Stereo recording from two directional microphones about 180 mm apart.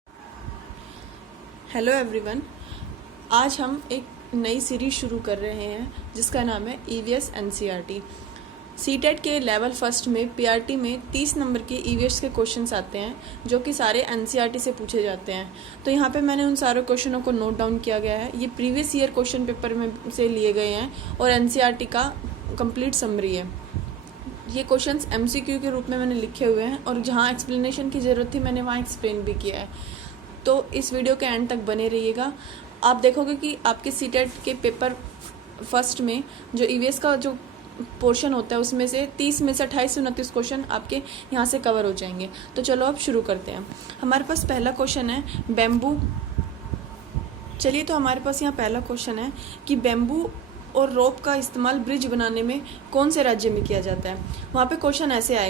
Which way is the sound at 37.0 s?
30° right (ahead or behind).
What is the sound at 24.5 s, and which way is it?
A woman's voice, 30° right (ahead or behind).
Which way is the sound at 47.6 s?
30° right (ahead or behind).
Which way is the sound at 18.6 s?
30° right (ahead or behind).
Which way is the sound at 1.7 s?
40° right (ahead or behind).